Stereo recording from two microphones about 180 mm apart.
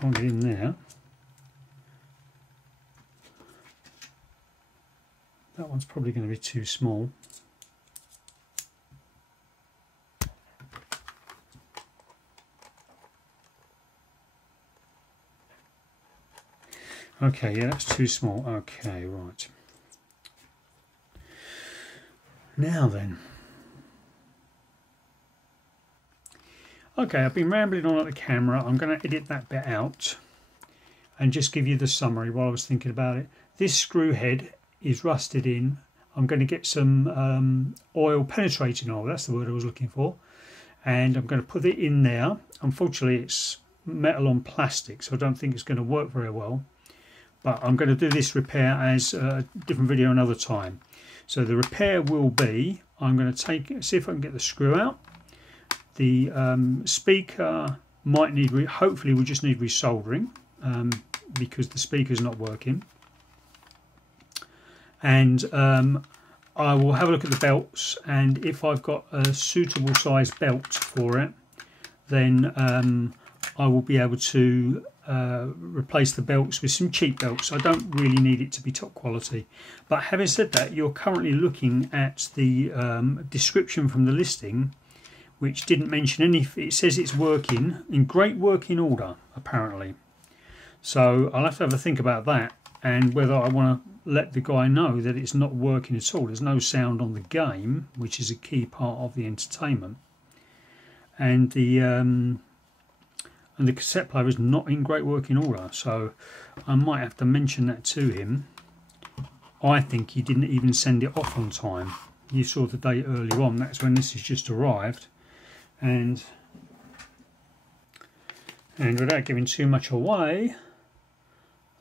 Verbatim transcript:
거기 있네요. That one's probably going to be too small. Okay, yeah, that's too small. Okay, right. Now then. Okay, I've been rambling on at the camera. I'm going to edit that bit out and just give you the summary while I was thinking about it. This screw head is rusted in. I'm going to get some um, oil, penetrating oil, that's the word I was looking for. And I'm going to put it in there. Unfortunately, it's metal on plastic, so I don't think it's going to work very well. But I'm going to do this repair as a different video another time. So the repair will be, I'm going to take, see if I can get the screw out. The um, speaker might need, re hopefully we just need resoldering um, because the speaker's not working. And um, I will have a look at the belts, and if I've got a suitable size belt for it, then um, I will be able to uh, replace the belts with some cheap belts. I don't really need it to be top quality. But having said that, you're currently looking at the um, description from the listing, which didn't mention any. It says it's working, in great working order, apparently. So I'll have to have a think about that, and whether I want to let the guy know that it's not working at all. There's no sound on the game, which is a key part of the entertainment. And the um, and the cassette player is not in great working order, so I might have to mention that to him. I think he didn't even send it off on time. You saw the date earlier on, that's when this has just arrived. And and without giving too much away,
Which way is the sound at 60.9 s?
20° left (ahead or behind).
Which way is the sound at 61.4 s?
Centre (ahead or behind).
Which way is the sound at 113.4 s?
10° left (ahead or behind).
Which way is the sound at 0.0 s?
5° left (ahead or behind).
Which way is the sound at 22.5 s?
Centre (ahead or behind).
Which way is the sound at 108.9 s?
10° left (ahead or behind).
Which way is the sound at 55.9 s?
Centre (ahead or behind).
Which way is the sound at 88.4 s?
15° left (ahead or behind).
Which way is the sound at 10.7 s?
10° left (ahead or behind).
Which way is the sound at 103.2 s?
5° right (ahead or behind).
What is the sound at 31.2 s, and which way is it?
Speech, centre (ahead or behind).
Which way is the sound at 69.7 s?
15° left (ahead or behind).